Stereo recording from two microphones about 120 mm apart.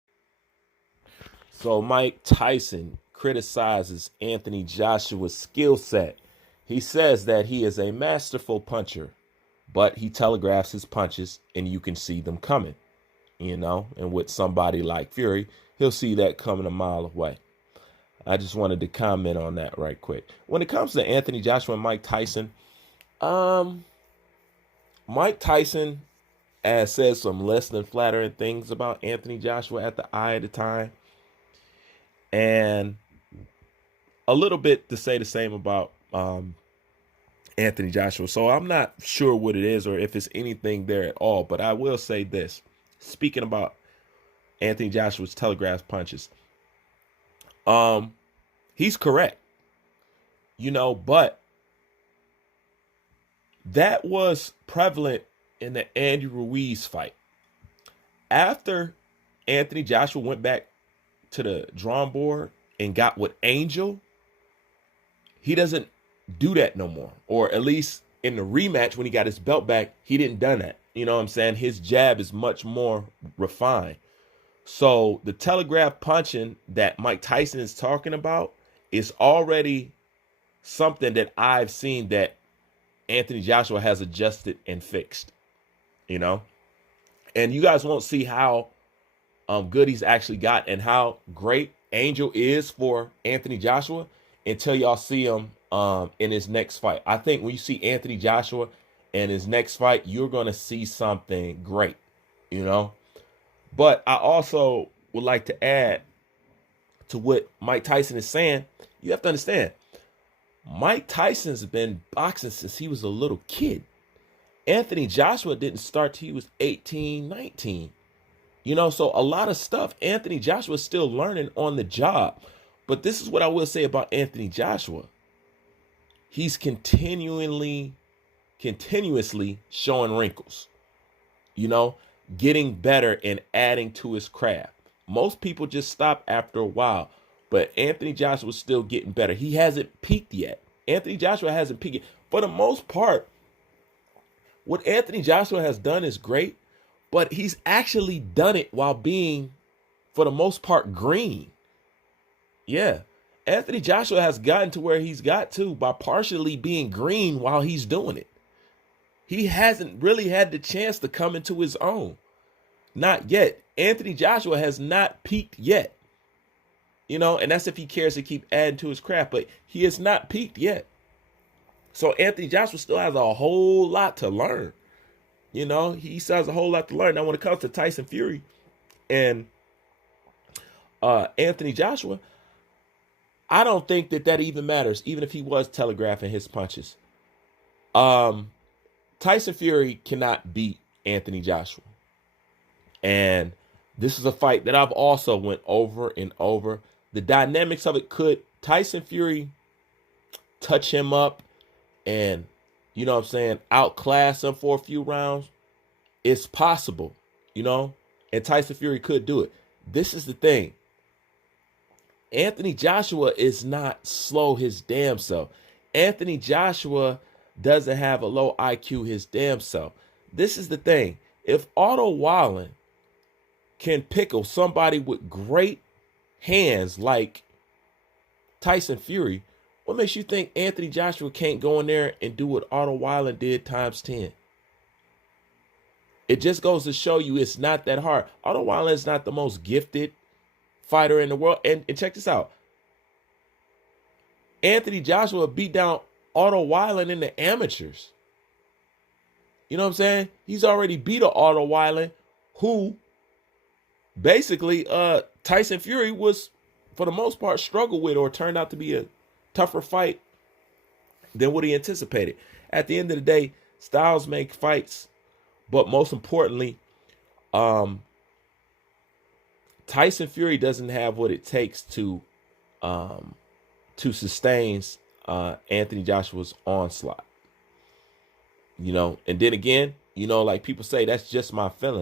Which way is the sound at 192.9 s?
65° right (ahead or behind).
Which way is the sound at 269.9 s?
60° right (ahead or behind).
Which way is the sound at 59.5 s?
70° right (ahead or behind).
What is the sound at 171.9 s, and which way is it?
Speech, 90° right.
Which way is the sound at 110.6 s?
55° right (ahead or behind).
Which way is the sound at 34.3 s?
65° right (ahead or behind).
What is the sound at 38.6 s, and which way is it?
Speech, 90° right.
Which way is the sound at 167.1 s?
65° right (ahead or behind).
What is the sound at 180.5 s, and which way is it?
Speech, 80° right.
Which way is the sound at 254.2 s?
65° right (ahead or behind).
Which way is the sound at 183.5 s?
60° right (ahead or behind).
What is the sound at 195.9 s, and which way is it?
Speech, 40° right (ahead or behind).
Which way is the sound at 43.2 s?
85° right.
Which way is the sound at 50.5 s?
60° right (ahead or behind).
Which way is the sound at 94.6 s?
45° right (ahead or behind).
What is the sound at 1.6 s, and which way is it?
Speech, 20° right (ahead or behind).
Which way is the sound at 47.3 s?
90° right.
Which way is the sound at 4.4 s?
30° right (ahead or behind).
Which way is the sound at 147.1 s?
75° right (ahead or behind).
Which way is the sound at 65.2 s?
70° right (ahead or behind).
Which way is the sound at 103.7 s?
65° right (ahead or behind).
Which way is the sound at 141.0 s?
60° right (ahead or behind).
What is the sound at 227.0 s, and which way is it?
Speech, 50° right (ahead or behind).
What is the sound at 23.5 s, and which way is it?
Speech, 40° right (ahead or behind).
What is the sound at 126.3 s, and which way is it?
Speech, 60° right (ahead or behind).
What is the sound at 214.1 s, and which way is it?
Speech, 45° right (ahead or behind).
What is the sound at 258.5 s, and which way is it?
Speech, 60° right (ahead or behind).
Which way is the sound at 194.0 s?
45° right (ahead or behind).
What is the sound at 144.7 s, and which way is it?
Speech, 65° right (ahead or behind).